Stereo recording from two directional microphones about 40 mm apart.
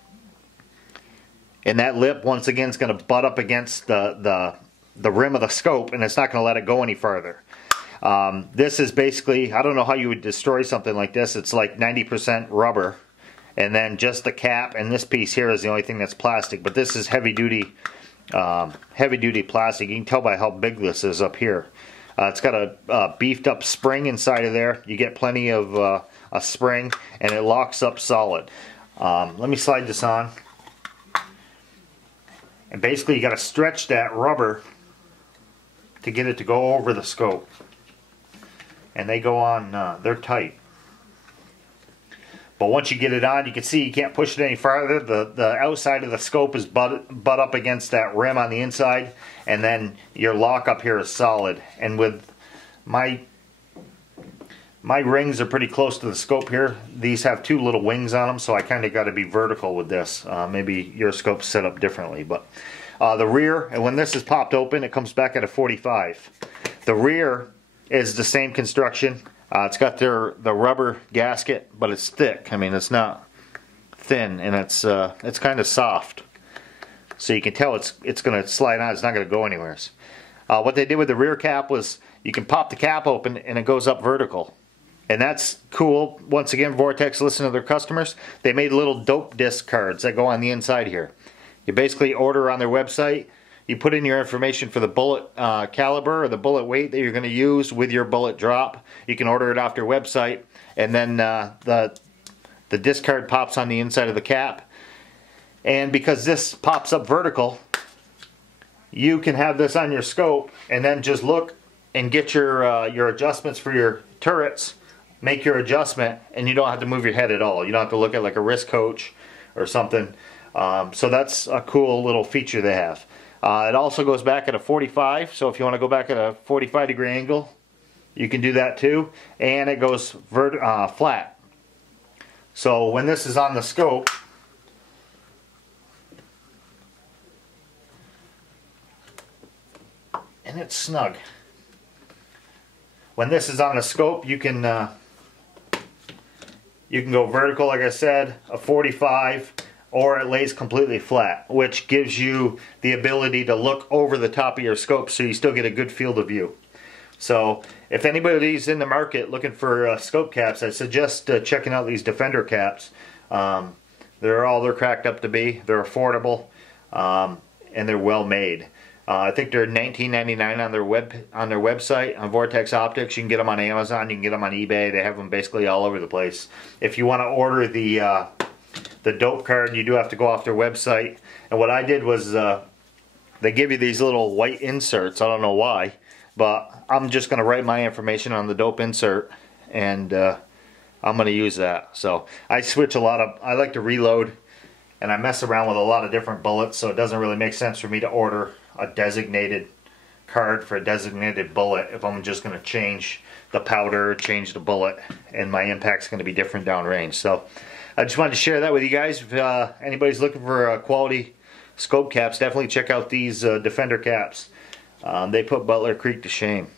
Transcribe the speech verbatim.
And that lip, once again, is going to butt up against the, the, the rim of the scope, and it's not going to let it go any further. Um, this is basically, I don't know how you would destroy something like this. It's like ninety percent rubber, and then just the cap and this piece here is the only thing that's plastic. But this is heavy duty, um, heavy duty plastic. You can tell by how big this is up here. Uh, it's got a, a beefed up spring inside of there. You get plenty of uh, a spring, and it locks up solid. Um, let me slide this on. And basically you got to stretch that rubber to get it to go over the scope. And they go on, uh, they're tight. But once you get it on, you can see you can't push it any farther. The, the outside of the scope is butt, butt up against that rim on the inside. And then your lock up here is solid. And with my, my rings are pretty close to the scope here. These have two little wings on them, so I kind of got to be vertical with this. Uh, maybe your scope's set up differently. But uh, the rear, and when this is popped open, it comes back at a forty-five. The rear is the same construction. Uh, it's got their the rubber gasket, but it's thick. I mean, it's not thin, and it's uh, it's kind of soft. So you can tell it's it's going to slide on. It's not going to go anywhere. Uh, what they did with the rear cap was you can pop the cap open and it goes up vertical, and that's cool. Once again, Vortex listened to their customers. They made little dope disc cards that go on the inside here. You basically order on their website. You put in your information for the bullet uh, caliber or the bullet weight that you're going to use with your bullet drop. You can order it off their website, and then uh, the the disc card pops on the inside of the cap. And because this pops up vertical, you can have this on your scope and then just look and get your uh, your adjustments for your turrets. Make your adjustment, and you don't have to move your head at all. You don't have to look at like a wrist coach or something. Um, so that's a cool little feature they have. Uh, it also goes back at a forty-five, so if you want to go back at a forty-five degree angle, you can do that too. And it goes vert uh, flat. So when this is on the scope, and it's snug. When this is on the scope, you can uh, you can go vertical, like I said, a forty-five. Or it lays completely flat, which gives you the ability to look over the top of your scope so you still get a good field of view. So if anybody's in the market looking for uh, scope caps, I suggest uh, checking out these Defender caps. Um, they're all they're cracked up to be. They're affordable, um, and they're well made. Uh, I think they're nineteen ninety-nine on their web on their website on Vortex Optics. You can get them on Amazon. You can get them on eBay. They have them basically all over the place. If you want to order the uh, the dope card, you do have to go off their website. And what I did was uh, they give you these little white inserts. I don't know why, but I'm just going to write my information on the dope insert, and uh, I'm going to use that. So I switch a lot of, I like to reload, and I mess around with a lot of different bullets, so it doesn't really make sense for me to order a designated card for a designated bullet if I'm just going to change the powder, change the bullet, and my impact's going to be different downrange. So I just wanted to share that with you guys. If uh, anybody's looking for uh, quality scope caps, definitely check out these uh, Defender caps. Um, they put Butler Creek to shame.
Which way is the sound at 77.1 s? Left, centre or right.
Left.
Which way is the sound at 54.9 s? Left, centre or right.
Centre.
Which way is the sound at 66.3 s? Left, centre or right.
Centre.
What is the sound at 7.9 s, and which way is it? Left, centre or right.
A man's voice, left.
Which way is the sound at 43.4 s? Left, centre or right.
Centre.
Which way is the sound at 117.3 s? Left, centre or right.
Centre.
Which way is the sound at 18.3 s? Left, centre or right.
Left.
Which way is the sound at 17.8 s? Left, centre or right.
Centre.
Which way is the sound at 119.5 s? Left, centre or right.
Centre.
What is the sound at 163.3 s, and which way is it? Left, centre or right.
Speech, centre.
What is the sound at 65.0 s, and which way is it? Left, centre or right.
Speech, left.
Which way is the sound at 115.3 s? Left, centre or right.
Centre.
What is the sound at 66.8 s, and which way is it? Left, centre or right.
Speech, left.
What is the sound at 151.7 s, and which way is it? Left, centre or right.
Speech, left.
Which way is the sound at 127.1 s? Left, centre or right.
Centre.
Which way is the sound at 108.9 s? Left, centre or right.
Centre.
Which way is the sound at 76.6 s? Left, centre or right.
Centre.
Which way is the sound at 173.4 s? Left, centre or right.
Left.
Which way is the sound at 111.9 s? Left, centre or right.
Left.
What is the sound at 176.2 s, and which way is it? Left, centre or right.
Speech, centre.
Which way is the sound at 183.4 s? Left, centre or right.
Left.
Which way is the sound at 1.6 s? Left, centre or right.
Left.